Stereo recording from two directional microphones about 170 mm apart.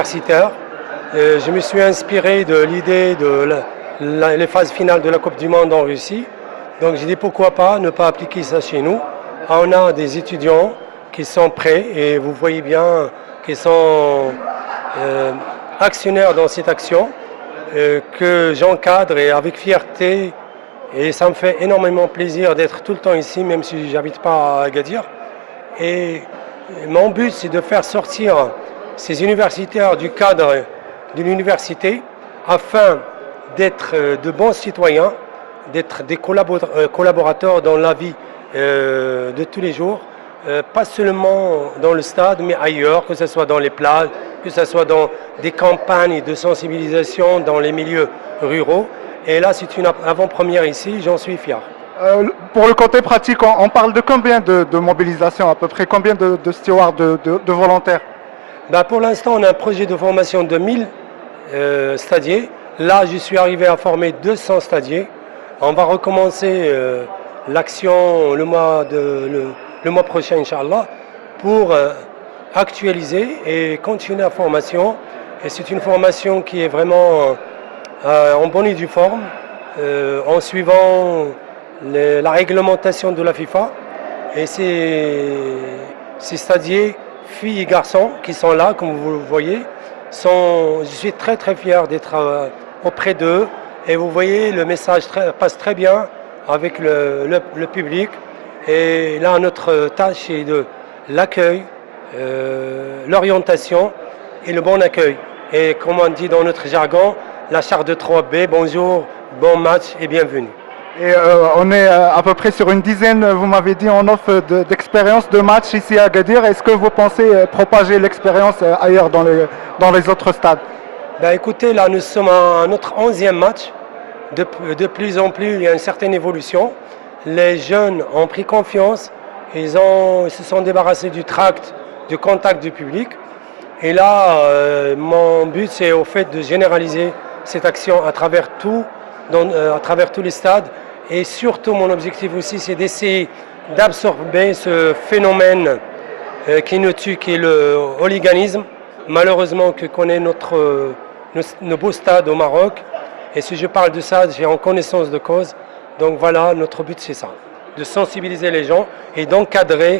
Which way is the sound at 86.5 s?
10° right (ahead or behind).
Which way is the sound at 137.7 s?
10° right (ahead or behind).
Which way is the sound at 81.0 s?
25° right (ahead or behind).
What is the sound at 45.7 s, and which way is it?
A man's voice, 15° right (ahead or behind).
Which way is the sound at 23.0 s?
10° right (ahead or behind).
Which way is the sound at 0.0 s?
10° right (ahead or behind).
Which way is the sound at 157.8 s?
10° right (ahead or behind).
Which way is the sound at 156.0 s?
15° right (ahead or behind).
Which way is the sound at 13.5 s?
10° right (ahead or behind).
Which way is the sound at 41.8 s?
10° right (ahead or behind).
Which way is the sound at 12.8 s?
25° right (ahead or behind).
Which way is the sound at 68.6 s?
15° right (ahead or behind).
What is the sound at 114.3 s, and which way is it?
A man's voice, 15° right (ahead or behind).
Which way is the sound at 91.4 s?
15° right (ahead or behind).